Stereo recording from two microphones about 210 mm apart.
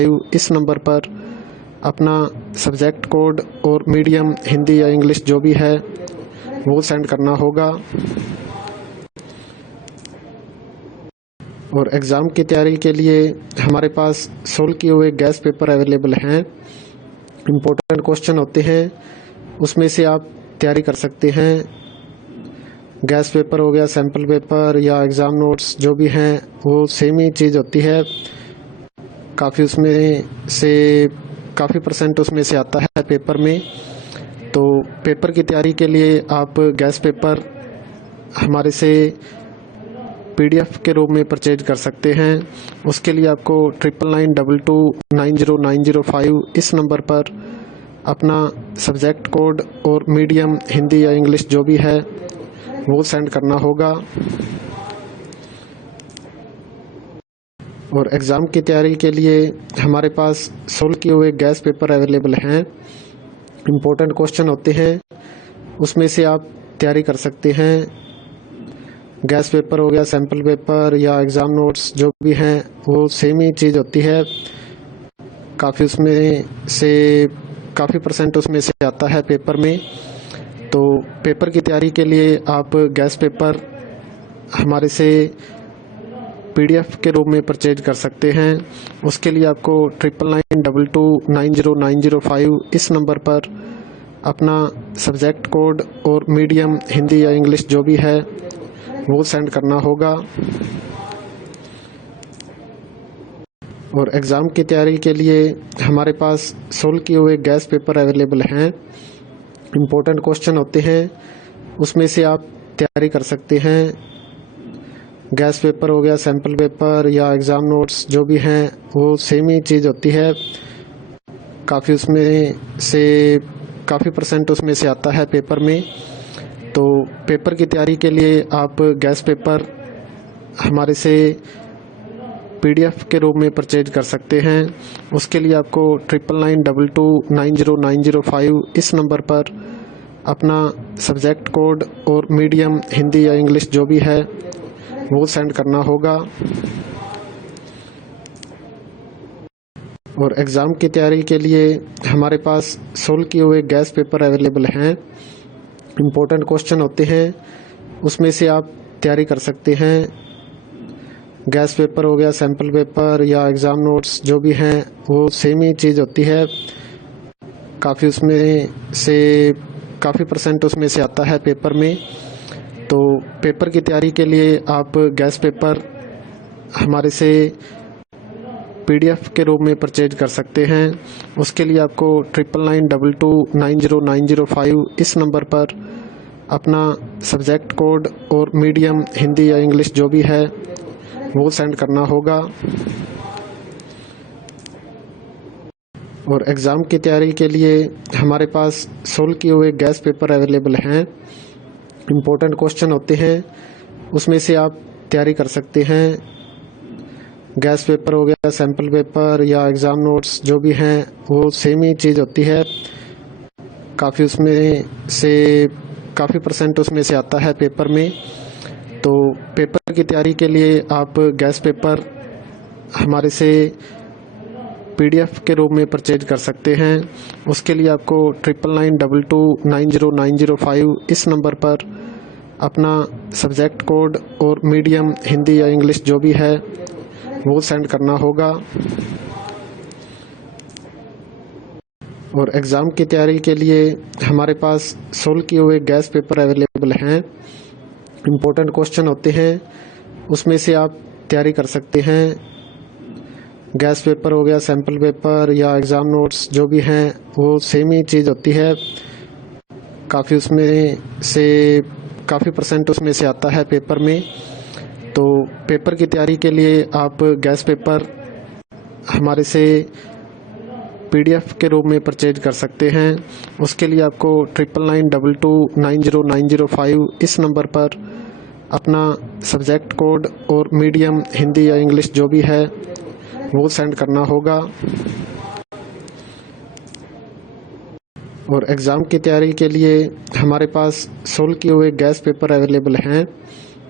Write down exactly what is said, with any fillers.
इस नंबर पर अपना सब्जेक्ट कोड और मीडियम हिंदी या इंग्लिश जो भी है वो सेंड करना होगा। और एग्ज़ाम की तैयारी के लिए हमारे पास सोल्व किए हुए गैस पेपर अवेलेबल हैं। इम्पोर्टेंट क्वेश्चन होते हैं, उसमें से आप तैयारी कर सकते हैं। गैस पेपर हो गया, सैम्पल पेपर या एग्ज़ाम नोट्स जो भी हैं वो सेम ही चीज़ होती है। काफ़ी उसमें से काफ़ी परसेंट उसमें से आता है पेपर में। तो पेपर की तैयारी के लिए आप गैस पेपर हमारे से पीडीएफ के रूप में परचेज कर सकते हैं। उसके लिए आपको triple nine double two nine zero nine zero five इस नंबर पर अपना सब्जेक्ट कोड और मीडियम हिंदी या इंग्लिश जो भी है वो सेंड करना होगा। और एग्ज़ाम की तैयारी के लिए हमारे पास सोल्व किए हुए गैस पेपर अवेलेबल हैं। इम्पोर्टेंट क्वेश्चन होते हैं, उसमें से आप तैयारी कर सकते हैं। गैस पेपर हो गया, सैम्पल पेपर या एग्ज़ाम नोट्स जो भी हैं वो सेम ही चीज़ होती है। काफ़ी उसमें से काफ़ी परसेंट उसमें से आता है पेपर में। तो पेपर की तैयारी के लिए आप गैस पेपर हमारे से पीडीएफ के रूप में परचेज कर सकते हैं। उसके लिए आपको triple nine double two nine zero nine zero five इस नंबर पर अपना सब्जेक्ट कोड और मीडियम हिंदी या इंग्लिश जो भी है वो सेंड करना होगा। और एग्ज़ाम की तैयारी के लिए हमारे पास सोल्व किए हुए गैस पेपर अवेलेबल हैं। इम्पोर्टेंट क्वेश्चन होते हैं, उसमें से आप तैयारी कर सकते हैं। गैस पेपर हो गया, सैम्पल पेपर या एग्ज़ाम नोट्स जो भी हैं वो सेम ही चीज़ होती है। काफ़ी उसमें से काफ़ी परसेंट उसमें से आता है पेपर में। तो पेपर की तैयारी के लिए आप गैस पेपर हमारे से पीडीएफ के रूप में परचेज कर सकते हैं। उसके लिए आपको triple nine double two nine zero nine zero five इस नंबर पर अपना सब्जेक्ट कोड और मीडियम हिंदी या इंग्लिश जो भी है वो सेंड करना होगा। और एग्ज़ाम की तैयारी के लिए हमारे पास सोल्व किए हुए गैस पेपर अवेलेबल हैं। इम्पोर्टेंट क्वेश्चन होते हैं, उसमें से आप तैयारी कर सकते हैं। गैस पेपर हो गया, सैम्पल पेपर या एग्ज़ाम नोट्स जो भी हैं वो सेम ही चीज़ होती है। काफ़ी उसमें से काफ़ी परसेंट उसमें से आता है पेपर में। तो पेपर की तैयारी के लिए आप गैस पेपर हमारे से पीडीएफ के रूप में परचेज कर सकते हैं। उसके लिए आपको triple nine double two nine zero nine zero five इस नंबर पर अपना सब्जेक्ट कोड और मीडियम हिंदी या इंग्लिश जो भी है वो सेंड करना होगा। और एग्ज़ाम की तैयारी के लिए हमारे पास सोल्व किए हुए गैस पेपर अवेलेबल हैं। इम्पोर्टेंट क्वेश्चन होते हैं, उसमें से आप तैयारी कर सकते हैं। गैस पेपर हो गया, सैम्पल पेपर या एग्ज़ाम नोट्स जो भी हैं वो सेम ही चीज़ होती है। काफ़ी उसमें से काफ़ी परसेंट उसमें से आता है पेपर में। तो पेपर की तैयारी के लिए आप गैस पेपर हमारे से पीडीएफ के रूप में परचेज कर सकते हैं। उसके लिए आपको triple nine double two nine zero nine zero five इस नंबर पर अपना सब्जेक्ट कोड और मीडियम हिंदी या इंग्लिश जो भी है वो सेंड करना होगा। और एग्ज़ाम की तैयारी के लिए हमारे पास सोल्व किए हुए गैस पेपर अवेलेबल हैं। इम्पोर्टेंट क्वेश्चन होते हैं, उसमें से आप तैयारी कर सकते हैं। गैस पेपर हो गया, सैम्पल पेपर या एग्ज़ाम नोट्स जो भी हैं वो सेम ही चीज़ होती है। काफ़ी उसमें से काफ़ी परसेंट उसमें से आता है पेपर में। तो पेपर की तैयारी के लिए आप गैस पेपर हमारे से पीडीएफ के रूप में परचेज कर सकते हैं। उसके लिए आपको triple nine double two nine zero nine zero five इस नंबर पर अपना सब्जेक्ट कोड और मीडियम हिंदी या इंग्लिश जो भी है वो सेंड करना होगा। और एग्ज़ाम की तैयारी के लिए हमारे पास सोल्व किए हुए गैस पेपर अवेलेबल हैं।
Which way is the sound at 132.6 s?
50° right (ahead or behind).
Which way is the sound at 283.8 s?
50° right (ahead or behind).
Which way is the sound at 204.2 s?
50° right (ahead or behind).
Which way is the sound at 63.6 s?
45° right (ahead or behind).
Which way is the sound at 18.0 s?
45° right (ahead or behind).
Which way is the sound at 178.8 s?
50° right (ahead or behind).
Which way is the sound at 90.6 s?
50° right (ahead or behind).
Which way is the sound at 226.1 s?
50° right (ahead or behind).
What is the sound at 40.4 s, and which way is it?
A man's voice, 50° right (ahead or behind).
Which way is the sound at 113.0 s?
50° right (ahead or behind).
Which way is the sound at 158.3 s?
50° right (ahead or behind).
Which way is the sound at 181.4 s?
50° right (ahead or behind).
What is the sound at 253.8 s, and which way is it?
A man's voice, 50° right (ahead or behind).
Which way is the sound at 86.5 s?
50° right (ahead or behind).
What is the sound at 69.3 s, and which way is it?
A man's voice, 50° right (ahead or behind).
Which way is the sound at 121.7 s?
50° right (ahead or behind).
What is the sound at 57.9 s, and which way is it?
Speech, 50° right (ahead or behind).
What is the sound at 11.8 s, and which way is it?
Speech, 50° right (ahead or behind).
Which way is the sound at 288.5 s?
50° right (ahead or behind).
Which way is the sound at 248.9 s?
45° right (ahead or behind).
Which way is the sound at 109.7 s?
45° right (ahead or behind).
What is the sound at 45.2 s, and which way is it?
Speech, 50° right (ahead or behind).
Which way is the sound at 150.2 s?
50° right (ahead or behind).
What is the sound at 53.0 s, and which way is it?
Speech, 55° right (ahead or behind).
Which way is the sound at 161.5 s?
50° right (ahead or behind).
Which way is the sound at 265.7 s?
50° right (ahead or behind).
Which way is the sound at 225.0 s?
50° right (ahead or behind).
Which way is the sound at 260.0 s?
50° right (ahead or behind).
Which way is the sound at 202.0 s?
45° right (ahead or behind).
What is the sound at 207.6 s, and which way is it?
A man's voice, 50° right (ahead or behind).